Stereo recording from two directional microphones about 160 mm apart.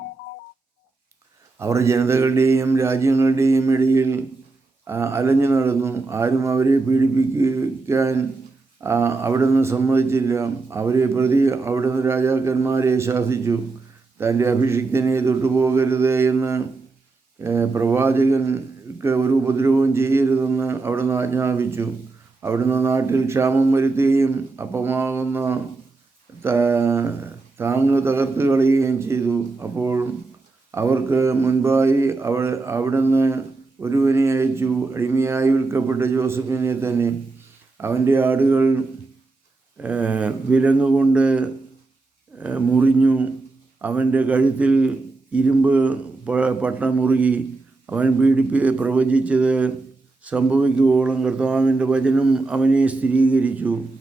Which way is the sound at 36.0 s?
15° right (ahead or behind).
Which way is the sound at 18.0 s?
15° right (ahead or behind).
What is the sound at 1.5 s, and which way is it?
A man's voice, 20° right (ahead or behind).